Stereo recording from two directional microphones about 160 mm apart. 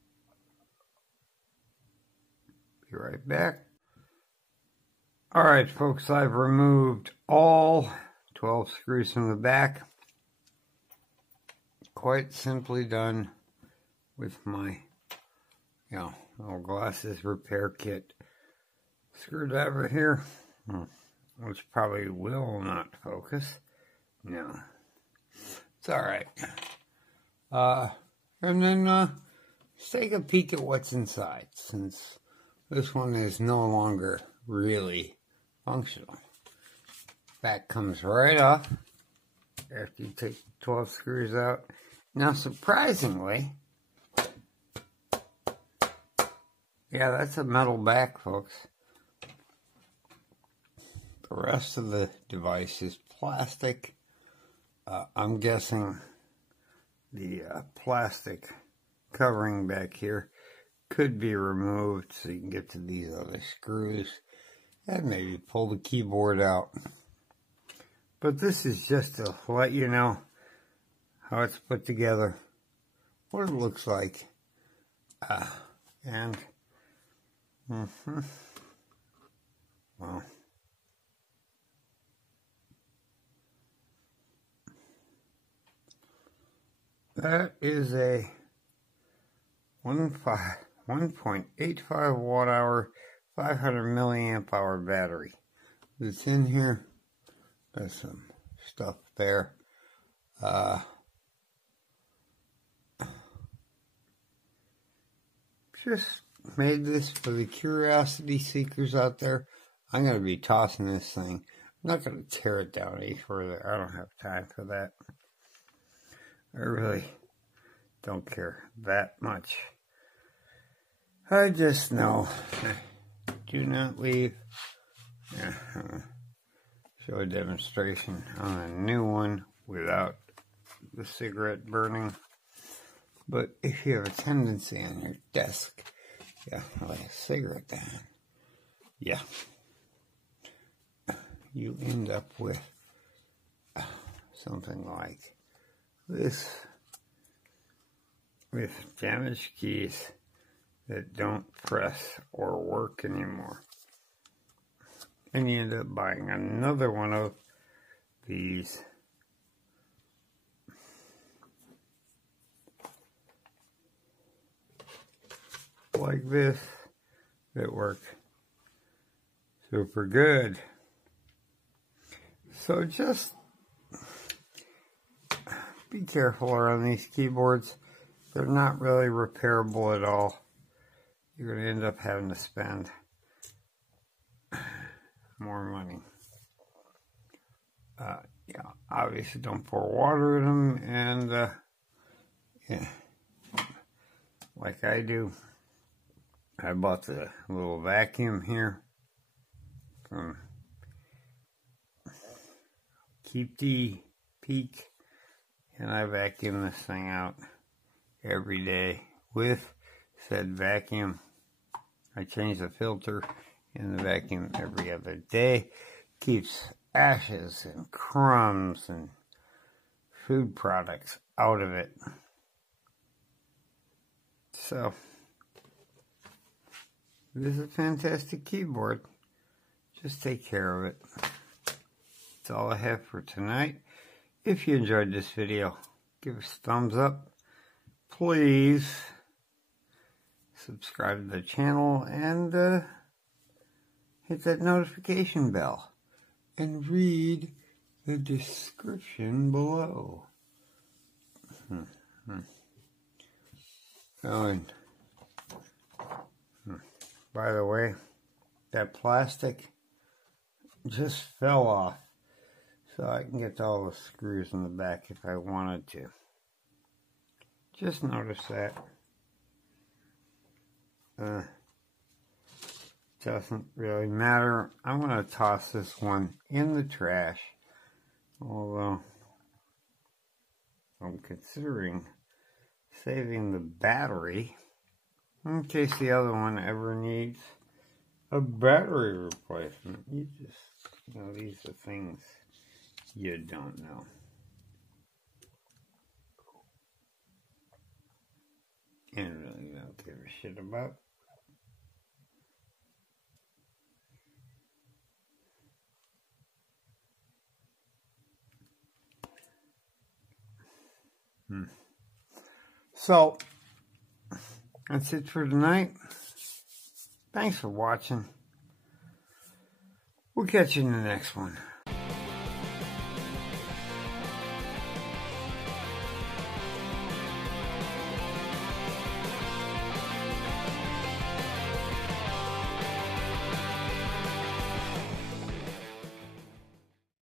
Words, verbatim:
Be right back. All right, folks, I've removed all twelve screws from the back. Quite simply done with my, you know, little glasses repair kit screwdriver here, which probably will not focus. No, it's all right. Uh, and then uh, let's take a peek at what's inside, since this one is no longer really functional. Back comes right off after you take the twelve screws out. Now, surprisingly, yeah, that's a metal back, folks. The rest of the device is plastic. Uh, I'm guessing the uh, plastic covering back here could be removed so you can get to these other screws and maybe pull the keyboard out. But this is just to let you know how it's put together, what it looks like, uh, and mm-hmm, well, that is a one point eight five watt hour, five hundred milliamp hour battery. It's in here. There's some stuff there. Uh, just made this for the curiosity seekers out there. I'm going to be tossing this thing. I'm not going to tear it down any further. I don't have time for that. I really don't care that much. I just know. Do not leave. Yeah, show a demonstration on a new one without the cigarette burning. But if you have a tendency on your desk, yeah, lay a cigarette down, yeah, you end up with something like this, with damaged keys that don't press or work anymore. And you end up buying another one of these like this that work Super good. So just be careful around these keyboards. They're not really repairable at all. You're going to end up having to spend more money. Uh, yeah, obviously don't pour water in them, and uh, yeah, like I do. I bought the little vacuum here from Keep Peak, and I vacuum this thing out every day with said vacuum. I change the filter in the vacuum every other day. Keeps ashes and crumbs and food products out of it. So, this is a fantastic keyboard. Just take care of it. That's all I have for tonight. If you enjoyed this video, give us a thumbs up. Please subscribe to the channel and uh, hit that notification bell. And read the description below. Hmm. Hmm. Oh, and, hmm. By the way, that plastic just fell off. So I can get all the screws in the back if I wanted to. Just notice that. Uh, doesn't really matter. I'm going to toss this one in the trash. Although, I'm considering saving the battery in case the other one ever needs a battery replacement. You just, you know, these are things you don't know. And really don't give a shit about. Hmm. So, that's it for tonight. Thanks for watching. We'll catch you in the next one.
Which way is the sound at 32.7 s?
40° right (ahead or behind).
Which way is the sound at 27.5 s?
30° right (ahead or behind).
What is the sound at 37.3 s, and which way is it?
Speech, 30° right (ahead or behind).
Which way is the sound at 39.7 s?
15° right (ahead or behind).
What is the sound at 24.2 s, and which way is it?
Speech, 10° right (ahead or behind).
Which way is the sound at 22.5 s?
10° right (ahead or behind).